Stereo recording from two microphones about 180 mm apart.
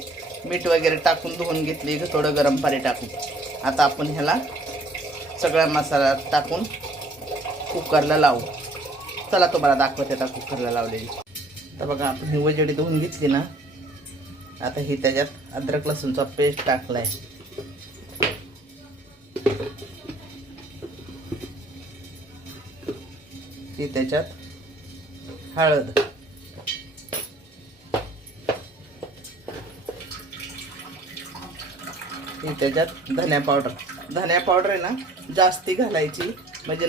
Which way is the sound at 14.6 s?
15° right (ahead or behind).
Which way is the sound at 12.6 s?
20° right (ahead or behind).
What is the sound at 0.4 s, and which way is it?
Speech, centre (ahead or behind).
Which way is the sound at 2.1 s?
Centre (ahead or behind).